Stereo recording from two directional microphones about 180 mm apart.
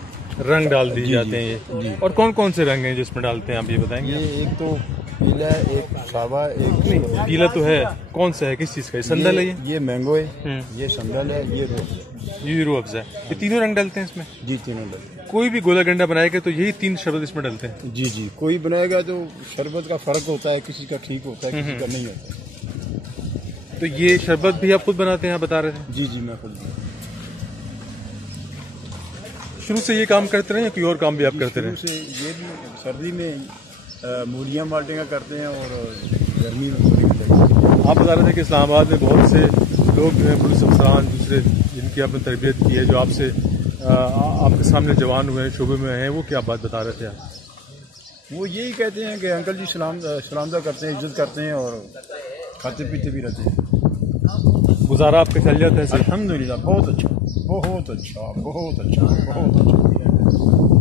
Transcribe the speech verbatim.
रंग डाल दिए जाते हैं ये। और कौन कौन से रंग हैं जिसमें डालते हैं आप ये बताएंगे? ये एक तो पीला, एक सावा, एक नहीं पीला तो है, कौन सा है, किस चीज का है? संदल है ये? ये मैंगो है, ये संदल है, ये रूह ये रूह अफ़ज़ा है। ये तीनों रंग डालते हैं इसमें? जी तीनों डालते हैं। कोई भी गोला गंडा बनाएगा तो यही तीन शरबत इसमें डालते हैं? जी जी, कोई बनाएगा तो शरबत का फर्क होता है, किसी का ठीक होता है, किसी का नहीं होता। तो ये शरबत भी आप खुद बनाते हैं, आप बता रहे थे? जी जी मैं खुद। शुरू से ये काम करते रहे या कोई और काम भी आप करते रहे? शुरू से ये भी सर्दी में मूलियाँ माल्टे का करते हैं और गर्मी में। आप बता रहे थे कि इस्लामाबाद में बहुत से लोग जो हैं पुलिस अफसरान दूसरे जिनकी आपने तरबियत की है, जो आपसे आपके सामने जवान हुए हैं, शोबे में हैं, वो क्या बात बता रहे थे आप? वो यही कहते हैं कि अंकल जी सलाम सलामदा करते हैं, इज्जत करते हैं और खाते पीते भी रहते हैं। गुजारा आपका चल जाता है? अल्हम्दुलिल्लाह बहुत अच्छा, बहुत अच्छा, बहुत अच्छा, बहुत अच्छा।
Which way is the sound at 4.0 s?
20° right (ahead or behind).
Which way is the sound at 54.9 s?
10° right (ahead or behind).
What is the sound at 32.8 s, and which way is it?
Speech, 10° right (ahead or behind).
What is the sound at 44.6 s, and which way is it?
A man's voice, 15° right (ahead or behind).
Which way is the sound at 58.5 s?
5° right (ahead or behind).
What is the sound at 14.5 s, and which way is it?
A man's voice, 20° right (ahead or behind).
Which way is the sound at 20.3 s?
30° right (ahead or behind).